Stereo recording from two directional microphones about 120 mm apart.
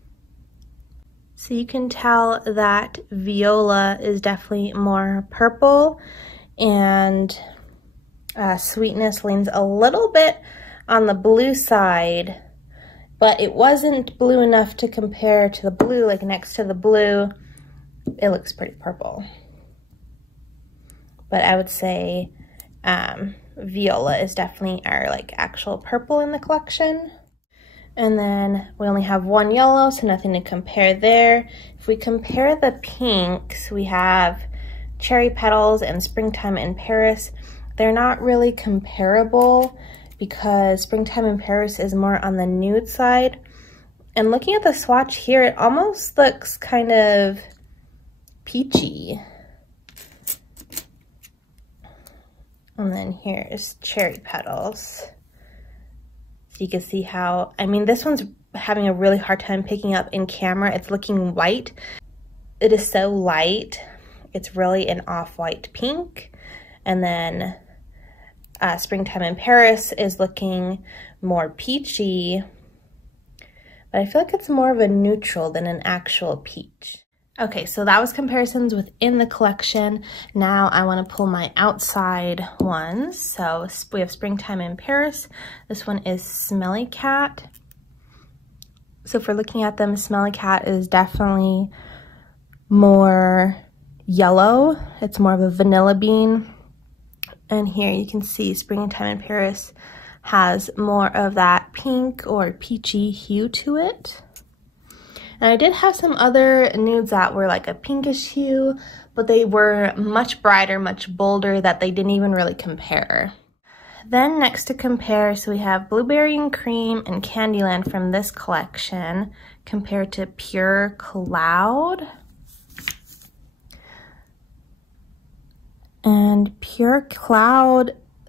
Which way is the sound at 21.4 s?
25° left (ahead or behind).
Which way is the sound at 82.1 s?
15° left (ahead or behind).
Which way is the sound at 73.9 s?
20° left (ahead or behind).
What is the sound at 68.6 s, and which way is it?
A woman's voice, 20° left (ahead or behind).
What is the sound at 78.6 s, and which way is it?
A woman's voice, 50° left (ahead or behind).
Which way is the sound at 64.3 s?
15° left (ahead or behind).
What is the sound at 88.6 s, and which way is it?
Speech, 15° left (ahead or behind).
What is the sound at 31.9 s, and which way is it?
A woman's voice, 30° left (ahead or behind).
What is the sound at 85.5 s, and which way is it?
Speech, 10° left (ahead or behind).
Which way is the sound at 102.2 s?
40° left (ahead or behind).